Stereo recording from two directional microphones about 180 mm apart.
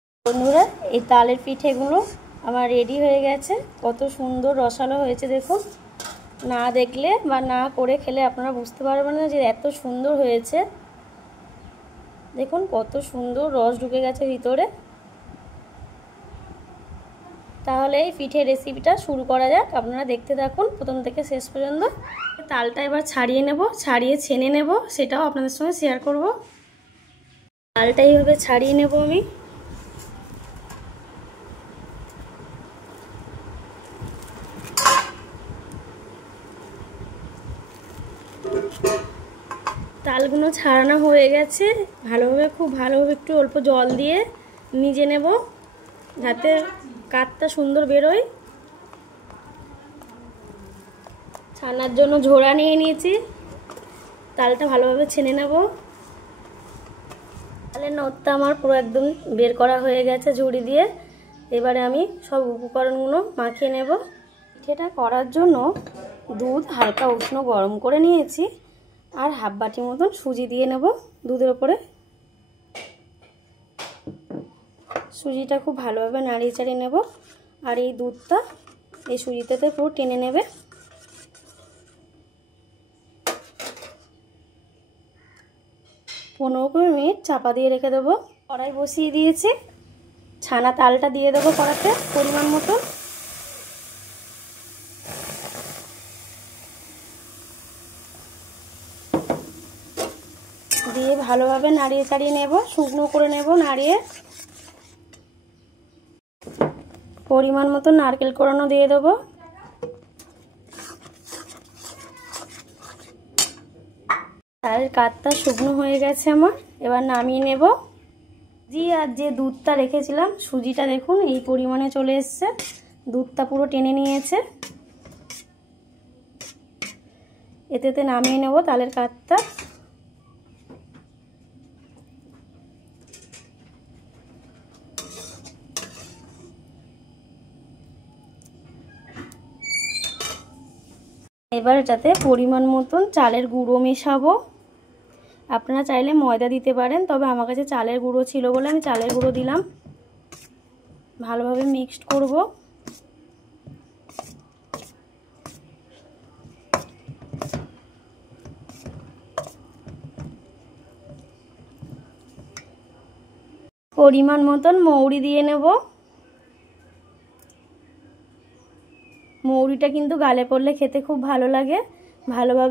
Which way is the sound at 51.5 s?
30° right (ahead or behind).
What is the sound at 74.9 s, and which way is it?
A woman's voice, 25° right (ahead or behind).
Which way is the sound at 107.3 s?
15° right (ahead or behind).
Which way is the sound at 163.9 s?
10° right (ahead or behind).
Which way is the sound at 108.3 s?
10° right (ahead or behind).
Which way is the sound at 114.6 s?
10° right (ahead or behind).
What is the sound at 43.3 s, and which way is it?
A woman's voice, 45° right (ahead or behind).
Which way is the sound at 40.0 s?
45° right (ahead or behind).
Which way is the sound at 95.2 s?
15° left (ahead or behind).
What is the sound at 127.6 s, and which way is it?
Speech, 10° right (ahead or behind).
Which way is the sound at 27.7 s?
45° right (ahead or behind).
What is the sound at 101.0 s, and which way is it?
Speech, 25° right (ahead or behind).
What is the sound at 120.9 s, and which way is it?
Speech, 10° left (ahead or behind).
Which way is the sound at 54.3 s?
45° right (ahead or behind).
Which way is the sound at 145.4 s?
5° right (ahead or behind).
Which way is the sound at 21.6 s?
Centre (ahead or behind).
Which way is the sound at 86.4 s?
25° right (ahead or behind).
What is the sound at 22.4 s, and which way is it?
A woman's voice, centre (ahead or behind).